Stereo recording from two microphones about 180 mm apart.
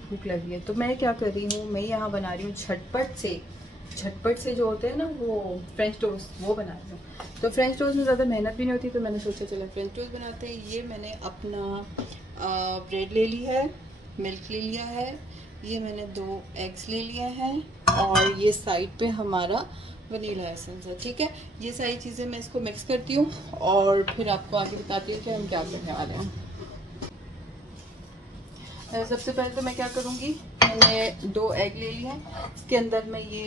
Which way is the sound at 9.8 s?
40° right (ahead or behind).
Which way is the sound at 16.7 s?
40° right (ahead or behind).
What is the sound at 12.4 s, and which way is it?
A woman's voice, 40° right (ahead or behind).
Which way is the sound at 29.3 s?
15° right (ahead or behind).